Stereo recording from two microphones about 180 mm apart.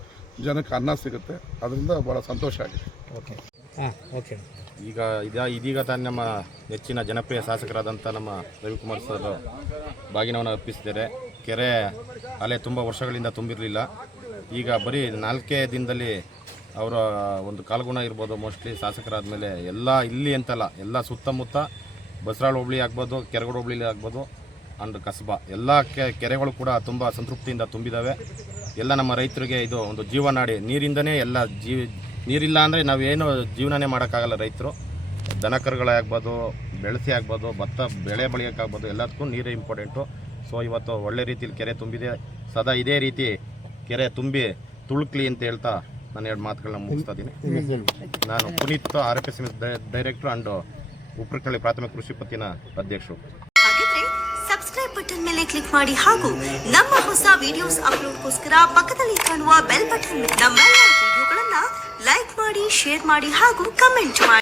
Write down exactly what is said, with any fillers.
ಜನಕ್ಕೆ ಅನ್ನ ಸಿಗುತ್ತೆ, ಅದರಿಂದ ಭಾಳ ಸಂತೋಷ ಆಗಿದೆ. ಓಕೆ ಹಾಂ ಓಕೆ ಈಗ ಇದಾ ಇದೀಗ ತಾನು ನಮ್ಮ ನೆಚ್ಚಿನ ಜನಪ್ರಿಯ ಶಾಸಕರಾದಂಥ ನಮ್ಮ ರವಿಕುಮಾರ್ ಸರ್ ಬಾಗಿನವನ್ನು ಅರ್ಪಿಸಿದ್ದಾರೆ. ಕೆರೆ ಅಲೆ ತುಂಬ ವರ್ಷಗಳಿಂದ ತುಂಬಿರಲಿಲ್ಲ. ಈಗ ಬರೀ ನಾಲ್ಕೇ ದಿನದಲ್ಲಿ ಅವರ ಒಂದು ಕಾಲ್ಗುಣ ಇರ್ಬೋದು. ಮೋಸ್ಟ್ಲಿ ಶಾಸಕರಾದ ಮೇಲೆ ಎಲ್ಲ ಇಲ್ಲಿ ಅಂತಲ್ಲ, ಎಲ್ಲ ಸುತ್ತಮುತ್ತ ಬಸರಾಳ್ ಹೋಬಳಿ ಆಗ್ಬೋದು, ಕೆರಗೋಡು ಹೋಬಳಿ ಆಗ್ಬೋದು ಅಂಡ್ ಕಸಬಾ ಎಲ್ಲ ಕೆರೆಗಳು ಕೂಡ ತುಂಬ ಸಂತೃಪ್ತಿಯಿಂದ ತುಂಬಿದ್ದಾವೆ. ಎಲ್ಲ ನಮ್ಮ ರೈತರಿಗೆ ಇದು ಒಂದು ಜೀವನಾಡಿ. ನೀರಿಂದನೇ ಎಲ್ಲ ಜೀವ ನೀರಿಲ್ಲ ಅಂದರೆ ನಾವೇನು ಜೀವನನೇ ಮಾಡೋಕ್ಕಾಗಲ್ಲ. ರೈತರು ದನ ಕರುಗಳೇ ಆಗ್ಬೋದು, ಬೆಳೆಸಿ ಆಗ್ಬೋದು, ಭತ್ತ ಬೆಳೆ ಬೆಳೆಯೋಕ್ಕಾಗ್ಬೋದು, ಎಲ್ಲದಕ್ಕೂ ನೀರೇ ಇಂಪಾರ್ಟೆಂಟು. ಸೊ ಇವತ್ತು ಒಳ್ಳೆ ರೀತಿಯಲ್ಲಿ ಕೆರೆ ತುಂಬಿದೆ. ಸದಾ ಇದೇ ರೀತಿ ಕೆರೆ ತುಂಬಿ ತುಳುಕ್ಲಿ ಅಂತ ಹೇಳ್ತಾ ನಾನು ಎರಡು ಮಾತುಗಳನ್ನ ಮುಗಿಸ್ತಾ ಇದ್ದೀನಿ. ನಾನು Puneeth R F S M S director and ಉಪ್ರಕಳ್ಳಿ ಪ್ರಾಥಮಿಕ ಕೃಷಿ ಪತ್ತಿನ ಅಧ್ಯಕ್ಷರು. ಸಬ್ಸ್ಕ್ರೈಬ್ ಬಟನ್ ಮೇಲೆ ಕ್ಲಿಕ್ ಮಾಡಿ ಹಾಗೂ ನಮ್ಮ ಹೊಸ ವಿಡಿಯೋಸ್ ಅಪ್ಲೋಡ್ಗೋಸ್ಕರ ಪಕ್ಕದಲ್ಲಿ ಕಾಣುವ ಬೆಲ್ ಬಟನ್ ನಮ್ಮೆಲ್ಲ ವಿಡಿಯೋಗಳನ್ನ ಲೈಕ್ ಮಾಡಿ, ಶೇರ್ ಮಾಡಿ ಹಾಗೂ ಕಮೆಂಟ್ ಮಾಡಿ.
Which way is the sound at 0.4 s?
Centre (ahead or behind).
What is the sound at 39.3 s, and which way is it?
Speech, 5° left (ahead or behind).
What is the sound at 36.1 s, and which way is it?
Speech, 10° left (ahead or behind).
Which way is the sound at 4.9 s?
Centre (ahead or behind).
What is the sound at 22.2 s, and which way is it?
Speech, centre (ahead or behind).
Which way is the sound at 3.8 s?
50° left (ahead or behind).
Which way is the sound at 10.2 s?
Centre (ahead or behind).